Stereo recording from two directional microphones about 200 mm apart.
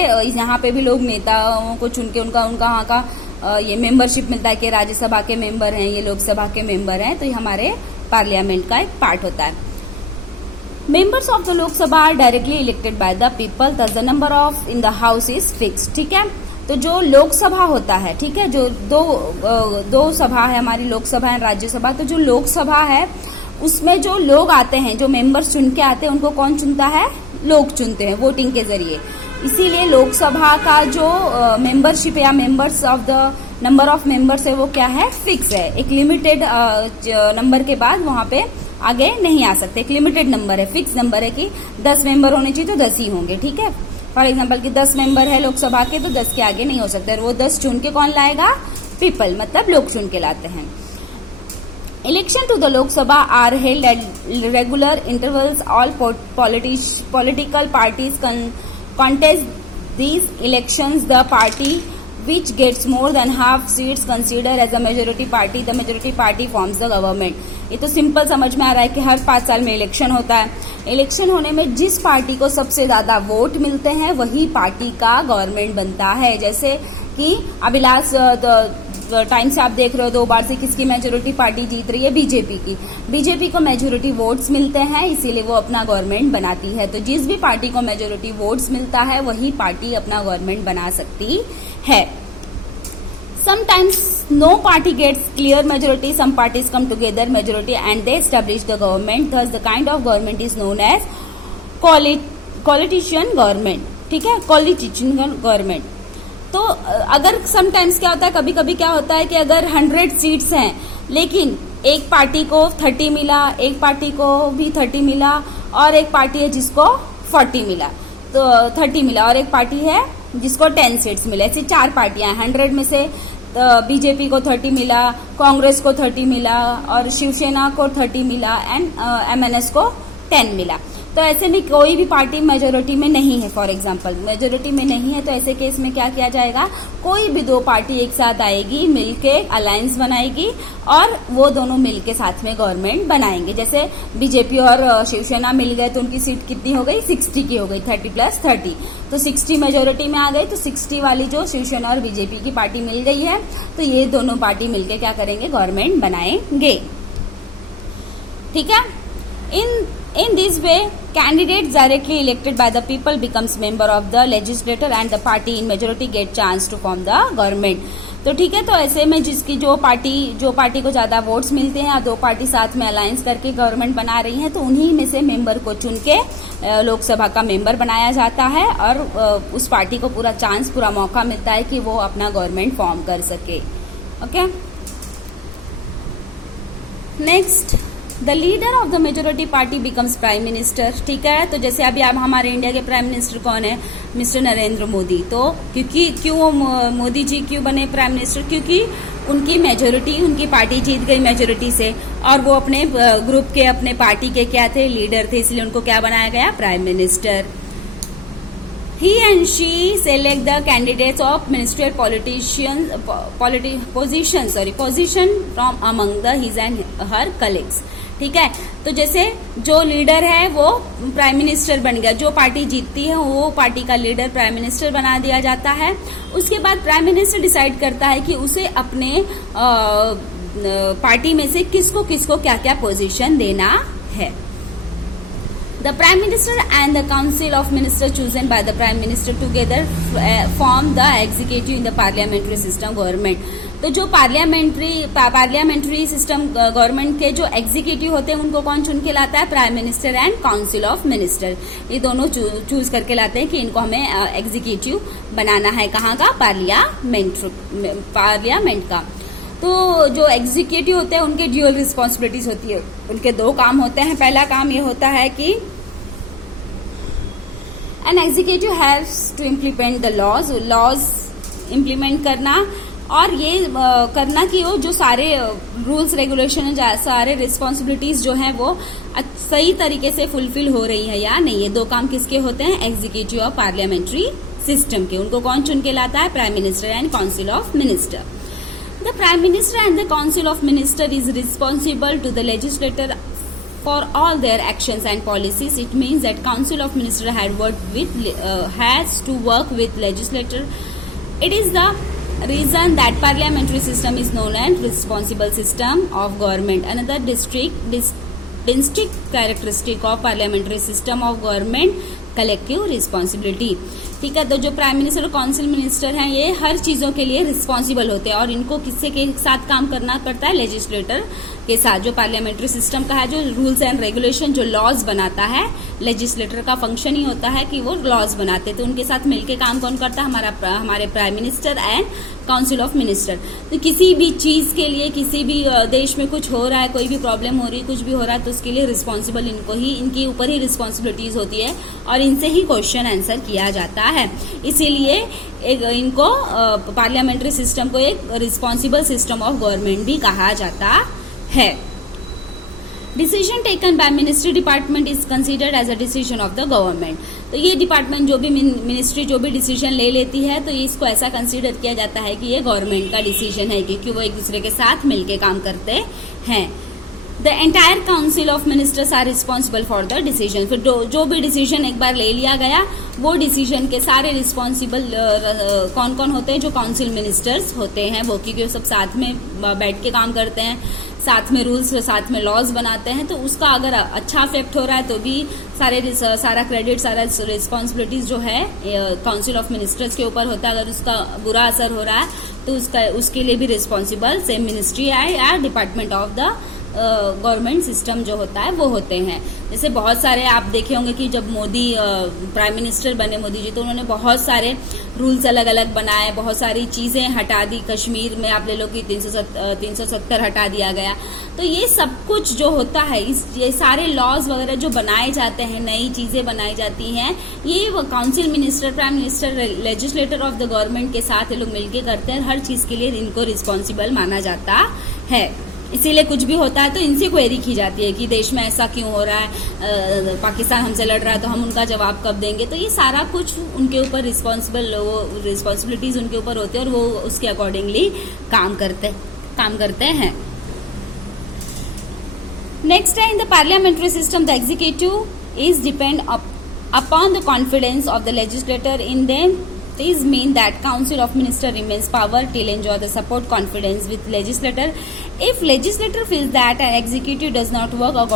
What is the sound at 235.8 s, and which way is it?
A woman's voice, 30° left (ahead or behind).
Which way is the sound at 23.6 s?
15° left (ahead or behind).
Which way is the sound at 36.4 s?
15° left (ahead or behind).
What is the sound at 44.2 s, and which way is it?
A woman's voice, 15° left (ahead or behind).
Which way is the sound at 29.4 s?
20° left (ahead or behind).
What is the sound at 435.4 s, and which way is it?
Speech, 30° left (ahead or behind).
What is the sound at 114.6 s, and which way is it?
A woman's voice, 20° left (ahead or behind).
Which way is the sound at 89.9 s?
20° left (ahead or behind).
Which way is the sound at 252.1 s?
25° left (ahead or behind).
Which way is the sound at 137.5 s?
20° left (ahead or behind).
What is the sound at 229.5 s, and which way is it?
A woman's voice, 25° left (ahead or behind).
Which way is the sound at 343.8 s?
35° left (ahead or behind).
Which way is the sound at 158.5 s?
25° left (ahead or behind).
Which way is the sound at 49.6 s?
20° left (ahead or behind).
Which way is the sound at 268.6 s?
20° left (ahead or behind).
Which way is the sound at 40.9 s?
20° left (ahead or behind).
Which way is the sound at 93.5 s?
25° left (ahead or behind).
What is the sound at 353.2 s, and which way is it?
A woman's voice, 30° left (ahead or behind).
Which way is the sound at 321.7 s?
30° left (ahead or behind).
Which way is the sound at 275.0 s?
25° left (ahead or behind).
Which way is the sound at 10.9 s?
20° left (ahead or behind).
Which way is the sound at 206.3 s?
30° left (ahead or behind).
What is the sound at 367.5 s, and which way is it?
A woman's voice, 30° left (ahead or behind).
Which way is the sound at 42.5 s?
20° left (ahead or behind).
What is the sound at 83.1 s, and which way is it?
A woman's voice, 15° left (ahead or behind).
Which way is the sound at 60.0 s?
20° left (ahead or behind).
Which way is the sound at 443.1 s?
30° left (ahead or behind).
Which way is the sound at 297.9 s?
30° left (ahead or behind).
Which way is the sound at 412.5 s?
30° left (ahead or behind).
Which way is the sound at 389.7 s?
30° left (ahead or behind).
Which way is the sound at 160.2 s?
25° left (ahead or behind).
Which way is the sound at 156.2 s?
10° right (ahead or behind).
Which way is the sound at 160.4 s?
25° left (ahead or behind).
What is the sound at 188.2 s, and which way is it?
A woman's voice, 25° left (ahead or behind).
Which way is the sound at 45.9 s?
20° left (ahead or behind).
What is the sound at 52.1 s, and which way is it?
A woman's voice, 20° left (ahead or behind).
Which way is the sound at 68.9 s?
20° left (ahead or behind).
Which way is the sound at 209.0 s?
30° left (ahead or behind).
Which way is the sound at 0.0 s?
20° left (ahead or behind).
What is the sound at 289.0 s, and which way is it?
A woman's voice, 30° left (ahead or behind).